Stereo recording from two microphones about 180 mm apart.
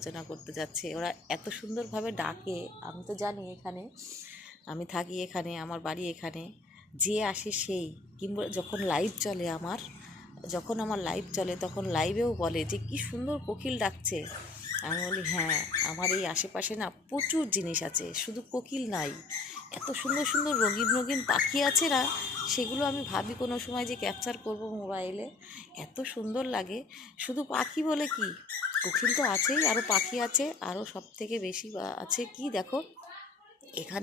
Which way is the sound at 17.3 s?
10° right (ahead or behind).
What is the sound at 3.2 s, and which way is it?
Speech, 15° right (ahead or behind).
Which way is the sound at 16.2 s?
5° right (ahead or behind).